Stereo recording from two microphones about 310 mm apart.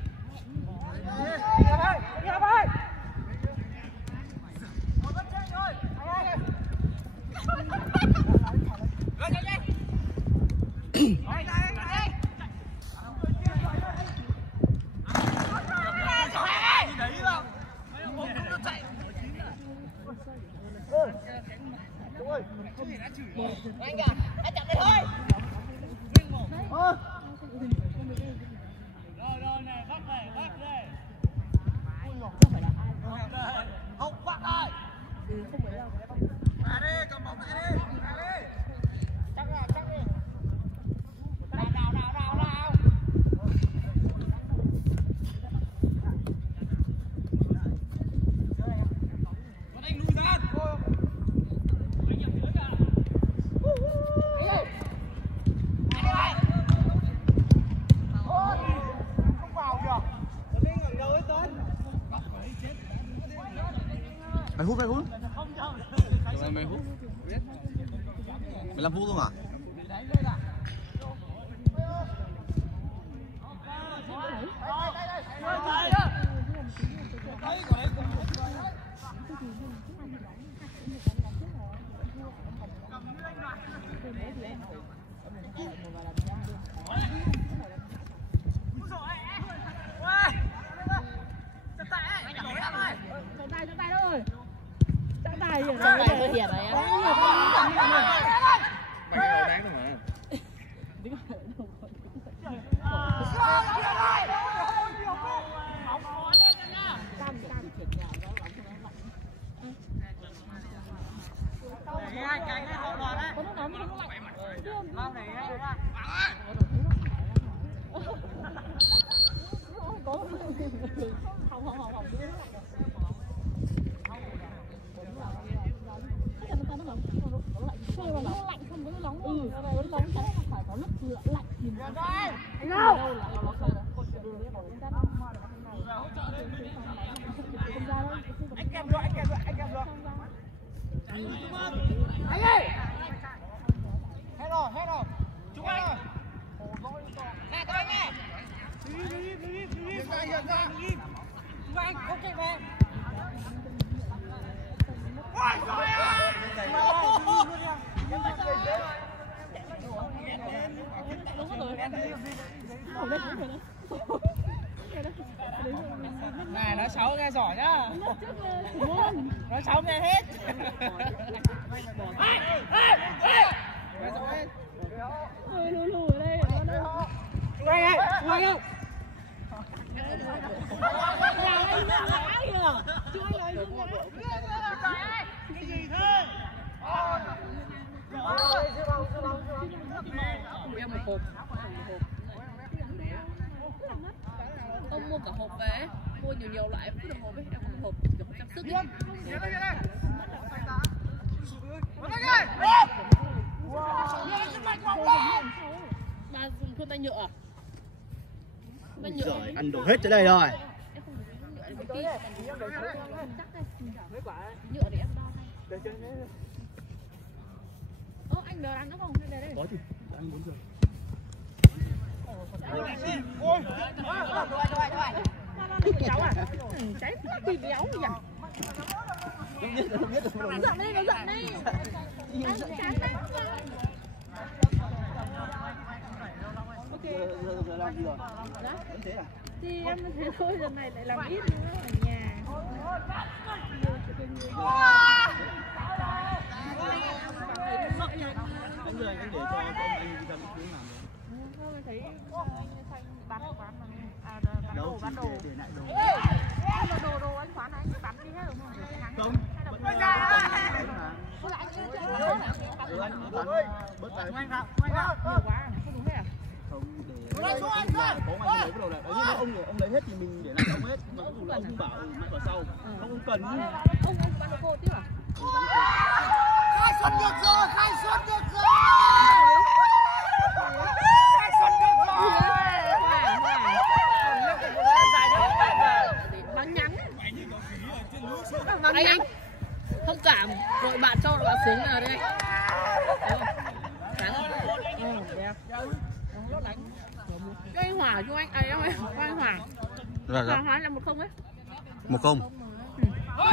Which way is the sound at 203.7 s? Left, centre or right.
Centre.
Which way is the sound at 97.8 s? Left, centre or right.
Centre.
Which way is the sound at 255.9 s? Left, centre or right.
Centre.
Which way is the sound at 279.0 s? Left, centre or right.
Centre.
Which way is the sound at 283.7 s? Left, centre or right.
Centre.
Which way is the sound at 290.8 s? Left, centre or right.
Right.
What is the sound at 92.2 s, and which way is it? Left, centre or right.
Hubbub, centre.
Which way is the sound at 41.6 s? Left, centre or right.
Right.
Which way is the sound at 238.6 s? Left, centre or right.
Right.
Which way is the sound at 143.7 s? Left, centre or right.
Centre.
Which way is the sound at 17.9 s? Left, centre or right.
Right.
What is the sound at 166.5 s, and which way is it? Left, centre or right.
Speech, right.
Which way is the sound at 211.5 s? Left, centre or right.
Right.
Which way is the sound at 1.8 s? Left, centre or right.
Centre.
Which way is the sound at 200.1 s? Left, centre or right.
Right.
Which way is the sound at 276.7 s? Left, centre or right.
Centre.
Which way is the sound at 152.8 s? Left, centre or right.
Centre.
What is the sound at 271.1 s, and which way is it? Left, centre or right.
Speech, right.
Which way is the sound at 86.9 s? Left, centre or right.
Centre.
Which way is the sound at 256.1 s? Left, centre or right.
Centre.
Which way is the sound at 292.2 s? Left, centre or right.
Centre.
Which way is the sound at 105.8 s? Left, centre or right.
Centre.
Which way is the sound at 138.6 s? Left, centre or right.
Centre.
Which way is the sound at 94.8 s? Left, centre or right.
Right.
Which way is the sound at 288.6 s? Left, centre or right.
Right.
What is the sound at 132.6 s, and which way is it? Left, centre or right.
Speech, centre.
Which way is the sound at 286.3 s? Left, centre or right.
Right.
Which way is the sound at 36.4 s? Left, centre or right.
Centre.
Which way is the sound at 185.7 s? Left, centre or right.
Right.